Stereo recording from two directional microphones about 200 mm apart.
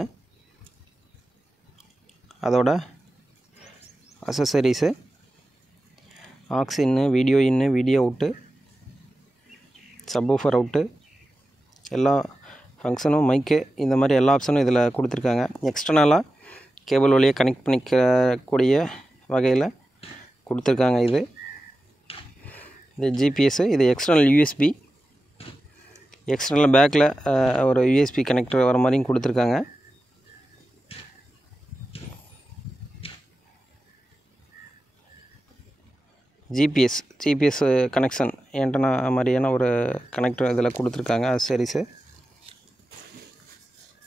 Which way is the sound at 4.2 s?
Centre (ahead or behind).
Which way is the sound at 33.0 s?
30° left (ahead or behind).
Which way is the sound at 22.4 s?
10° left (ahead or behind).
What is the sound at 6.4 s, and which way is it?
Speech, centre (ahead or behind).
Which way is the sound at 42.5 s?
25° right (ahead or behind).